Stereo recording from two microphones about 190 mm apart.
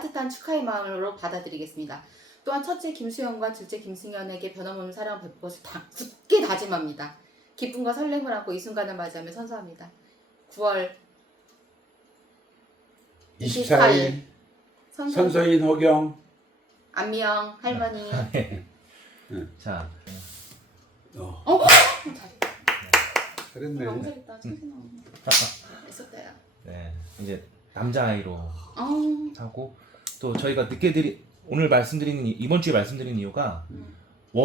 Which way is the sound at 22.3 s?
Centre (ahead or behind).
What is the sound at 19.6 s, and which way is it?
Speech, 50° right (ahead or behind).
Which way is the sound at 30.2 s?
55° right (ahead or behind).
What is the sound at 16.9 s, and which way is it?
A woman's voice, 20° right (ahead or behind).